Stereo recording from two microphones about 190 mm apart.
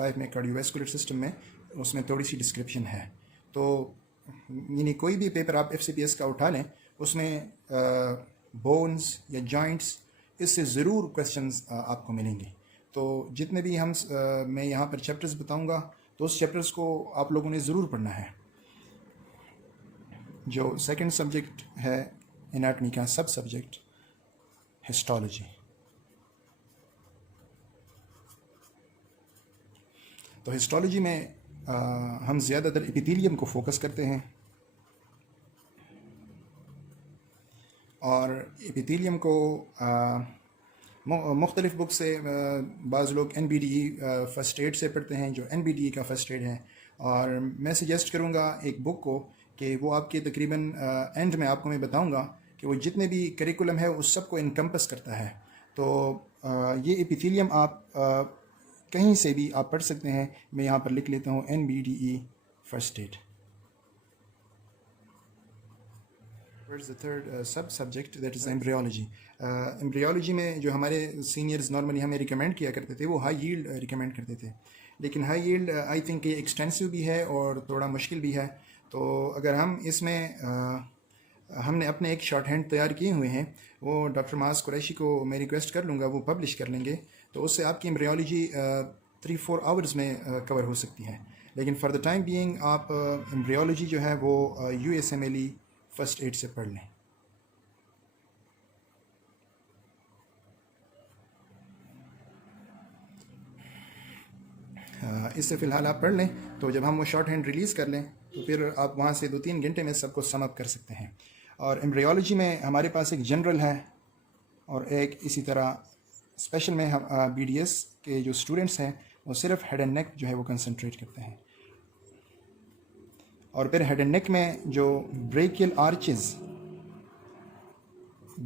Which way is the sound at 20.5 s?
35° right (ahead or behind).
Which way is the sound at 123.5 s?
40° right (ahead or behind).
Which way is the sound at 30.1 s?
45° right (ahead or behind).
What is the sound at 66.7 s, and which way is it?
Speech, 45° right (ahead or behind).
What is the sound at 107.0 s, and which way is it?
Speech, 50° right (ahead or behind).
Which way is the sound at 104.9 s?
45° right (ahead or behind).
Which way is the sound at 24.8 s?
40° right (ahead or behind).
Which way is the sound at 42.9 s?
45° right (ahead or behind).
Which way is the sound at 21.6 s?
40° right (ahead or behind).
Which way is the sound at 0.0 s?
40° right (ahead or behind).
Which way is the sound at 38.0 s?
45° right (ahead or behind).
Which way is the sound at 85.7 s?
45° right (ahead or behind).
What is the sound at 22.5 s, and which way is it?
Speech, 40° right (ahead or behind).